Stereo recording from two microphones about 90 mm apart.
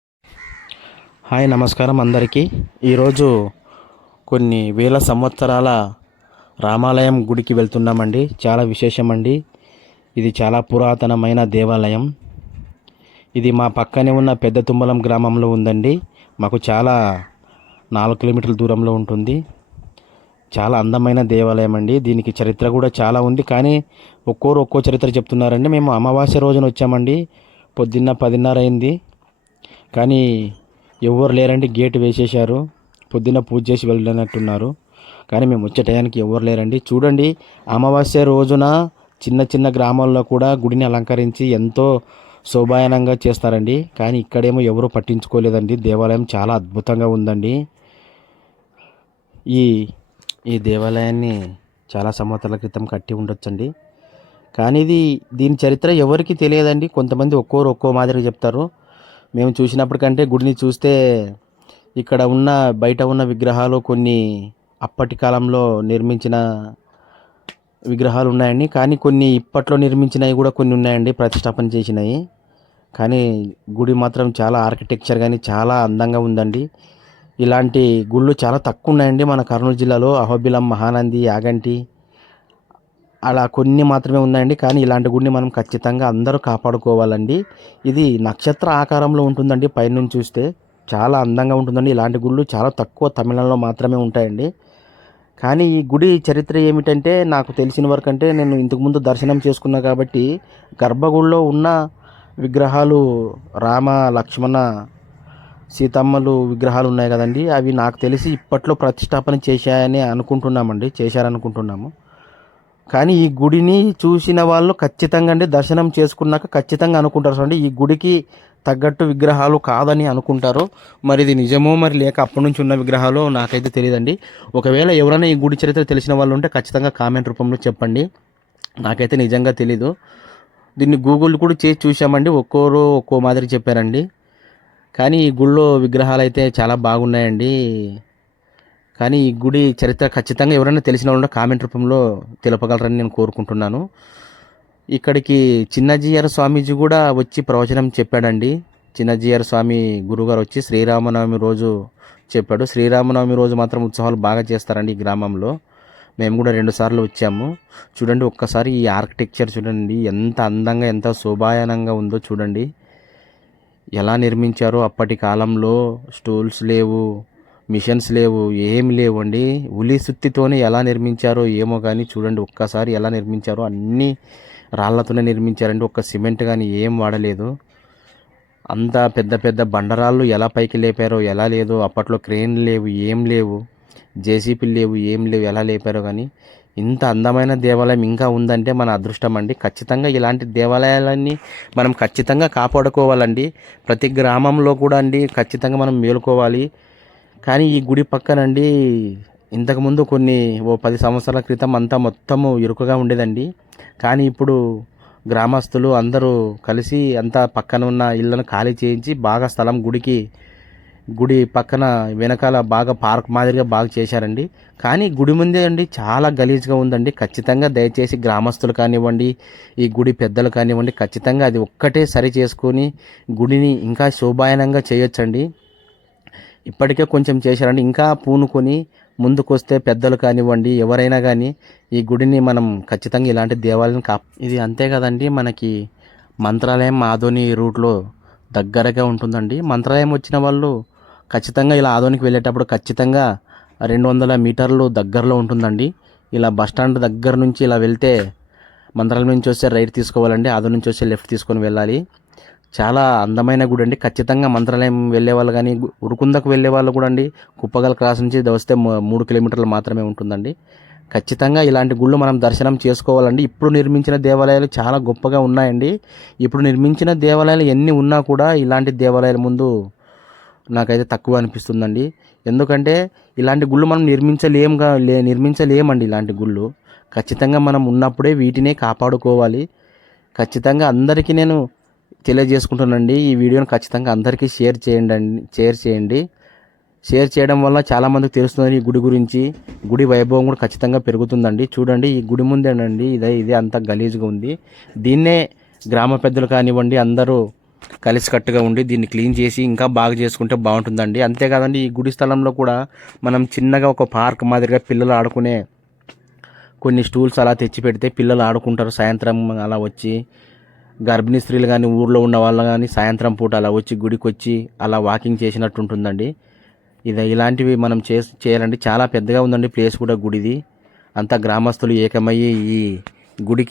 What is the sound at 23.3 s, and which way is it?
Speech, 90° left.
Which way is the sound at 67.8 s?
55° left (ahead or behind).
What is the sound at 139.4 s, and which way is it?
Speech, 40° left (ahead or behind).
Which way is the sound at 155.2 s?
25° left (ahead or behind).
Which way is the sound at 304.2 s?
35° left (ahead or behind).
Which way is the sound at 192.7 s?
40° left (ahead or behind).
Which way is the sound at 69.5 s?
50° left (ahead or behind).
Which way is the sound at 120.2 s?
35° left (ahead or behind).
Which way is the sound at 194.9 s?
35° left (ahead or behind).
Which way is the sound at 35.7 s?
85° left.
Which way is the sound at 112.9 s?
40° left (ahead or behind).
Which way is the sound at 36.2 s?
55° left (ahead or behind).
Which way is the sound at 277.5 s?
40° left (ahead or behind).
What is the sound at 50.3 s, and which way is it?
Clicking, 90° left.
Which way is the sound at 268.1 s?
35° left (ahead or behind).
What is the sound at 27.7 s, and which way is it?
Speech, 80° left.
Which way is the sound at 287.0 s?
40° left (ahead or behind).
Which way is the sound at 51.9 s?
75° left (ahead or behind).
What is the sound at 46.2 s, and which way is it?
Speech, 85° left.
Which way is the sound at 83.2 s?
50° left (ahead or behind).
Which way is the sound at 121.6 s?
20° left (ahead or behind).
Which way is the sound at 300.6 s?
10° left (ahead or behind).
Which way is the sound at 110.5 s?
35° left (ahead or behind).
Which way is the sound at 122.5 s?
20° left (ahead or behind).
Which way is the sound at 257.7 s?
45° left (ahead or behind).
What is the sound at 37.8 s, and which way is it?
Speech, 50° left (ahead or behind).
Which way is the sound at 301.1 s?
20° left (ahead or behind).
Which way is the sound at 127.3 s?
40° left (ahead or behind).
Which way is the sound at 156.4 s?
40° left (ahead or behind).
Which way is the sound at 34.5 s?
80° left.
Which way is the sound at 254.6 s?
40° left (ahead or behind).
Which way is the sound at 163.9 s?
40° left (ahead or behind).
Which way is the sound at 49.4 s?
90° left.